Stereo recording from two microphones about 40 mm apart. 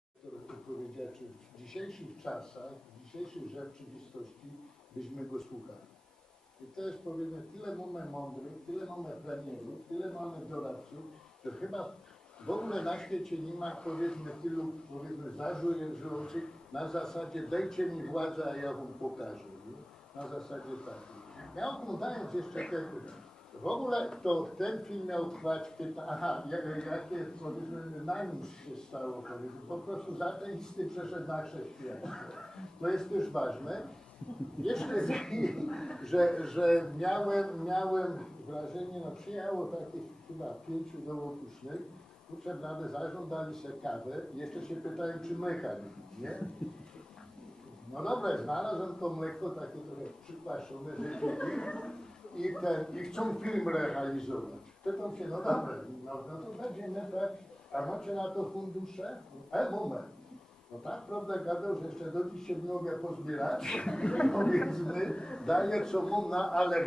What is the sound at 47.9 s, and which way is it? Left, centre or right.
Speech, centre.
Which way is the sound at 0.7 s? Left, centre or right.
Centre.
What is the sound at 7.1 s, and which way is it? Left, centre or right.
A man's voice, centre.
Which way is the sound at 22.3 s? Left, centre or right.
Centre.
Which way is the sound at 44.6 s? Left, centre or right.
Centre.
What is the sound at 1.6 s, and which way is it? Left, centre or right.
Speech, centre.